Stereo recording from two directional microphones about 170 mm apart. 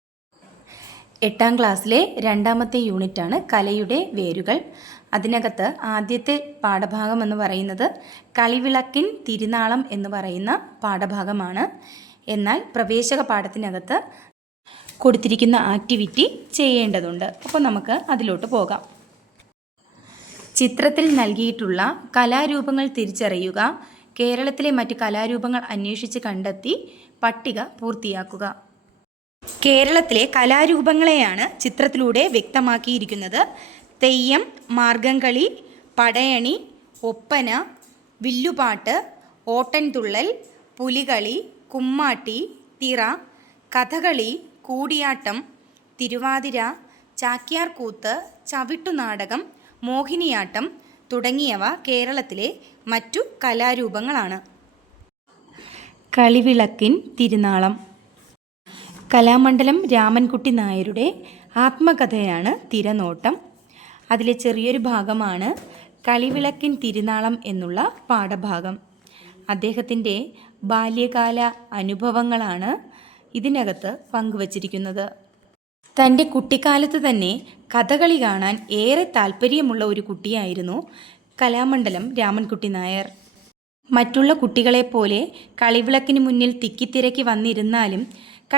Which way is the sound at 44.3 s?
10° right (ahead or behind).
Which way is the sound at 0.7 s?
20° right (ahead or behind).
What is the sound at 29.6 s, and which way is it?
A woman's voice, 35° right (ahead or behind).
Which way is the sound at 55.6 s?
35° right (ahead or behind).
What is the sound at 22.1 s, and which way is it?
A woman's voice, 5° right (ahead or behind).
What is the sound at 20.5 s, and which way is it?
A woman's voice, 15° right (ahead or behind).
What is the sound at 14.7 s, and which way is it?
A woman's voice, 35° right (ahead or behind).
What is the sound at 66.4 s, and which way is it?
A woman's voice, 35° right (ahead or behind).